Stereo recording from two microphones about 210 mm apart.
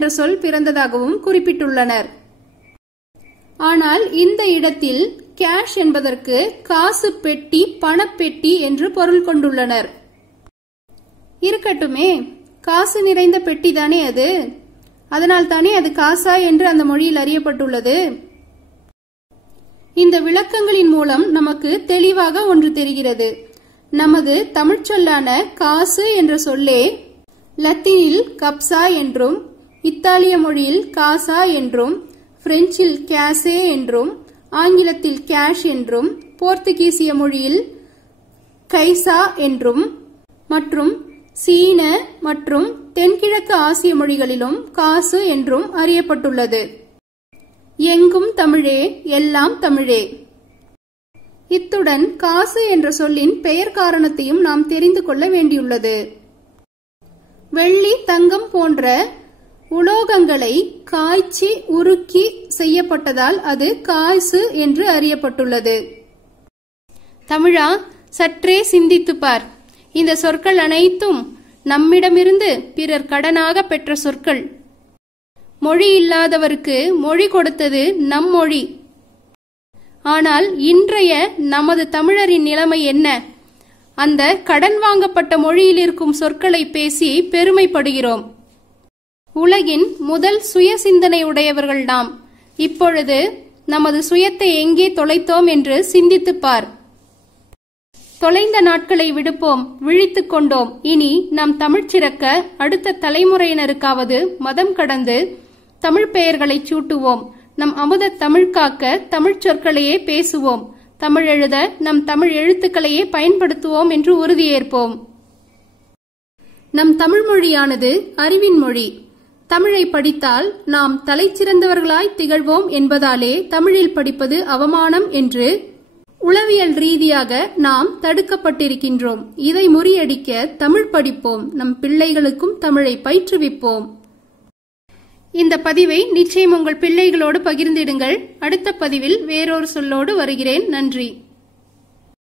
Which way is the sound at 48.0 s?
Centre (ahead or behind).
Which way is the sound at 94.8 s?
Centre (ahead or behind).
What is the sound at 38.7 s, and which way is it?
A woman's voice, 15° right (ahead or behind).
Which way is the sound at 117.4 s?
55° right (ahead or behind).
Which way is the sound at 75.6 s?
Centre (ahead or behind).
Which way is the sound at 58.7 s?
15° right (ahead or behind).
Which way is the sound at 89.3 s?
Centre (ahead or behind).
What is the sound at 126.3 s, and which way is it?
A woman's voice, 60° right (ahead or behind).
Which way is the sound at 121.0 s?
60° right (ahead or behind).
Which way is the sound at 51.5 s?
15° right (ahead or behind).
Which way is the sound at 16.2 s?
15° right (ahead or behind).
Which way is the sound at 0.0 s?
15° right (ahead or behind).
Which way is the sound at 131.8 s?
60° right (ahead or behind).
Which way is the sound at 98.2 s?
5° left (ahead or behind).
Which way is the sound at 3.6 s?
15° right (ahead or behind).